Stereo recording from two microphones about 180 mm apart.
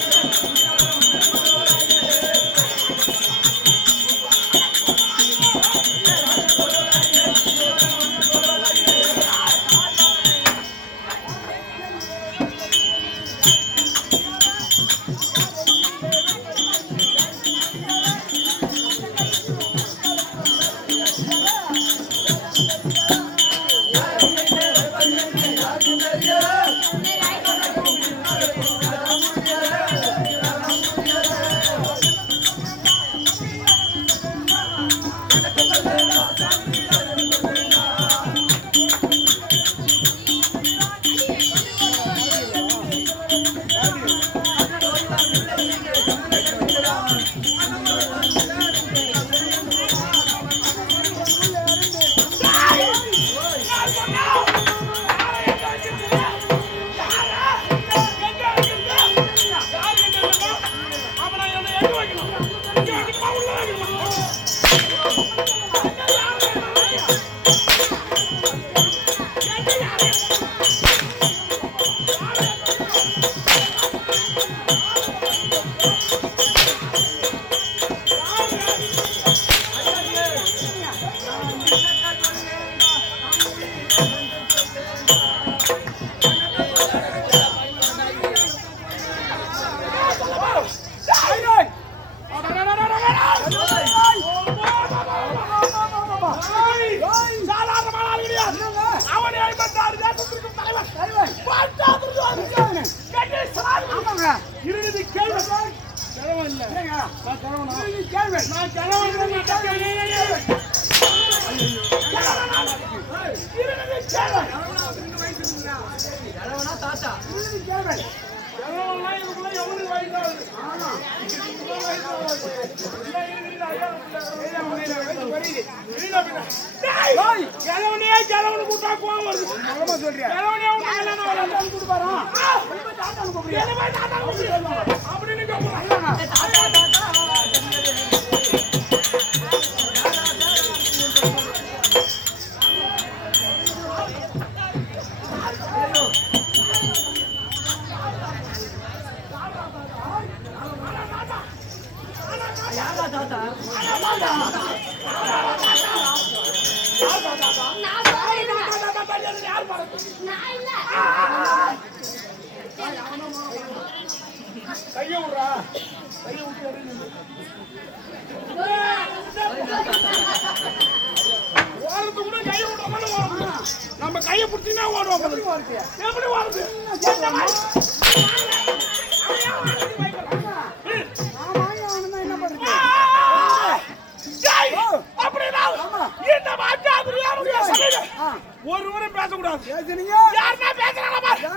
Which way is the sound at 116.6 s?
5° left (ahead or behind).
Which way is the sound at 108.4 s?
20° right (ahead or behind).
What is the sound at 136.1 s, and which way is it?
Music, 5° left (ahead or behind).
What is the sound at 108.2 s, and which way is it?
Speech, centre (ahead or behind).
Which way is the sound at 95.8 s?
15° right (ahead or behind).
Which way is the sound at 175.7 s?
15° left (ahead or behind).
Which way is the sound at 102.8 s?
10° left (ahead or behind).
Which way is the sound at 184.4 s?
Centre (ahead or behind).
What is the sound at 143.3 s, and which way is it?
Music, 10° right (ahead or behind).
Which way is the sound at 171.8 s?
10° right (ahead or behind).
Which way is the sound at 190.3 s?
Centre (ahead or behind).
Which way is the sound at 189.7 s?
15° left (ahead or behind).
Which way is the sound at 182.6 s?
Centre (ahead or behind).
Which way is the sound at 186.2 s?
5° right (ahead or behind).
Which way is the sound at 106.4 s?
30° right (ahead or behind).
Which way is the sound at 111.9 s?
10° right (ahead or behind).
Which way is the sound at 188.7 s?
Centre (ahead or behind).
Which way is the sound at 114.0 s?
Centre (ahead or behind).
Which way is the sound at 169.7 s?
5° left (ahead or behind).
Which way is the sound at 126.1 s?
10° right (ahead or behind).